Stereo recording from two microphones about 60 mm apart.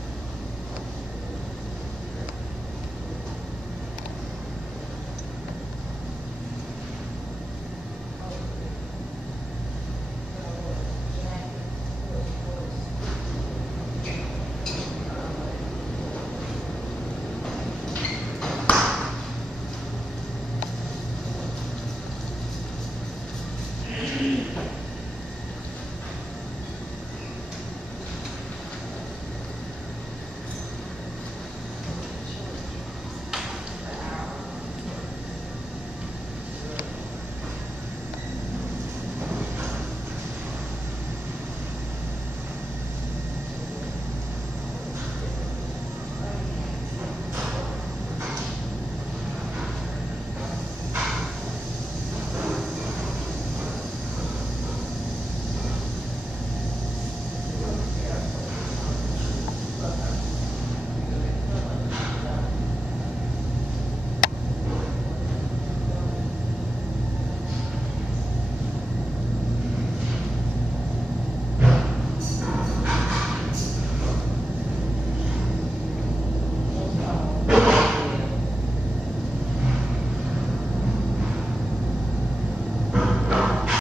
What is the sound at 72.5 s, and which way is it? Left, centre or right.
Music, centre.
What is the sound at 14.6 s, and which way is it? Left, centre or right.
Train, centre.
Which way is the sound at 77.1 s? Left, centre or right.
Centre.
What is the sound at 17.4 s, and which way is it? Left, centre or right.
Vehicle, centre.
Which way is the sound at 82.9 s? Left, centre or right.
Centre.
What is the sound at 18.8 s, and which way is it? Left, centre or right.
Ping, centre.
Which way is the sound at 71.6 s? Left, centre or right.
Centre.